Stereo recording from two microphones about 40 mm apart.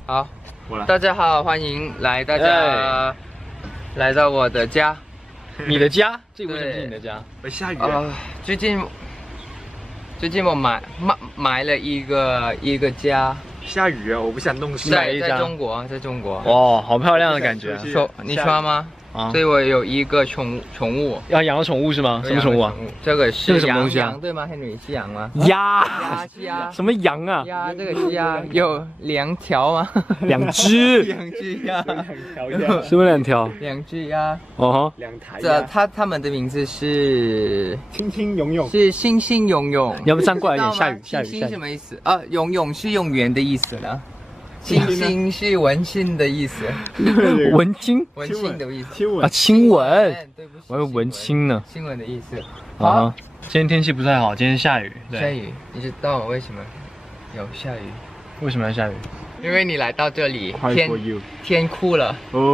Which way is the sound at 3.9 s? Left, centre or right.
Centre.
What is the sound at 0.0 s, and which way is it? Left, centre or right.
Speech, left.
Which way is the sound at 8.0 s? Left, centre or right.
Left.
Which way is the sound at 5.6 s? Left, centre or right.
Centre.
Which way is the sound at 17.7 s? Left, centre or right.
Left.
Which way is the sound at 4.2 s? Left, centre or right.
Centre.